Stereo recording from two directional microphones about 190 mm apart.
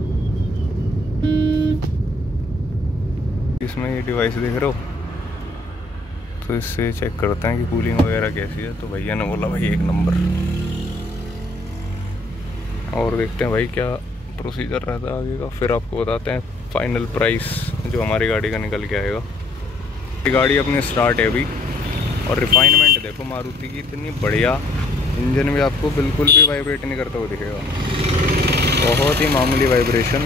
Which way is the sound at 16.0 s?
5° left (ahead or behind).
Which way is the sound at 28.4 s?
60° right (ahead or behind).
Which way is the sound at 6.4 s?
10° left (ahead or behind).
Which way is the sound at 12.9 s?
5° left (ahead or behind).